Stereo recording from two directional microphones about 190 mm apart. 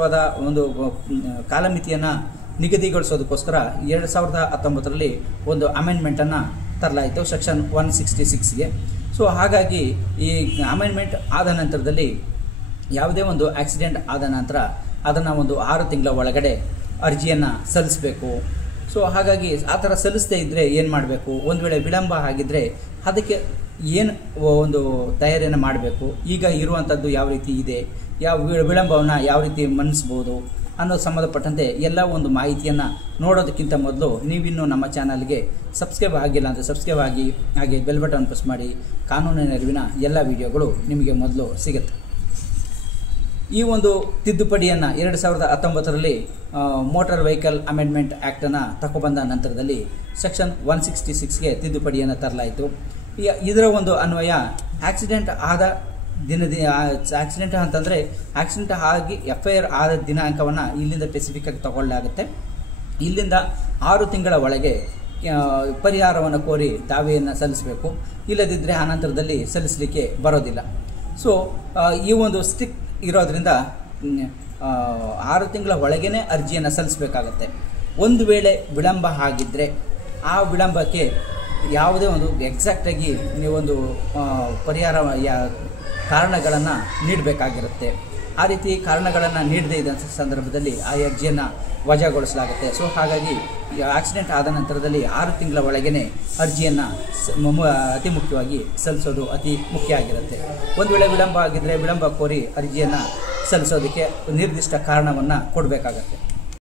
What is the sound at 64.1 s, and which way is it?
A man's voice, 15° left (ahead or behind).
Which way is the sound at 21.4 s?
15° left (ahead or behind).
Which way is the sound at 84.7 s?
15° left (ahead or behind).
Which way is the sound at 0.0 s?
15° left (ahead or behind).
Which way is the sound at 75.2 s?
15° left (ahead or behind).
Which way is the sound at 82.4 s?
15° left (ahead or behind).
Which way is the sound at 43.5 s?
15° left (ahead or behind).